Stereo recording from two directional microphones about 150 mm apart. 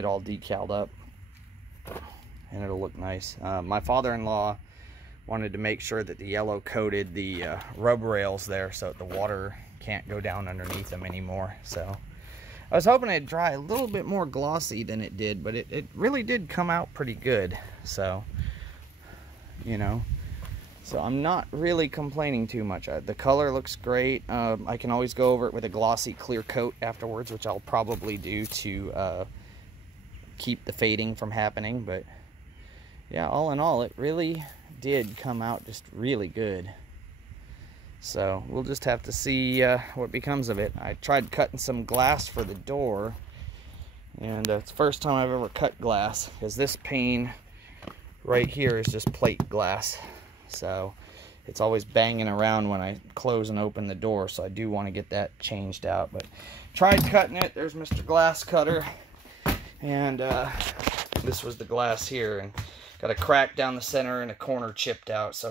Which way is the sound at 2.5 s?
20° right (ahead or behind).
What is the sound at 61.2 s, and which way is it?
Speech, centre (ahead or behind).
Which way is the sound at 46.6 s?
15° right (ahead or behind).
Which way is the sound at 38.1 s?
25° right (ahead or behind).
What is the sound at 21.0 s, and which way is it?
Speech, 35° right (ahead or behind).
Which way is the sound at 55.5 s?
10° right (ahead or behind).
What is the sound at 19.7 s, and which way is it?
Speech, 20° right (ahead or behind).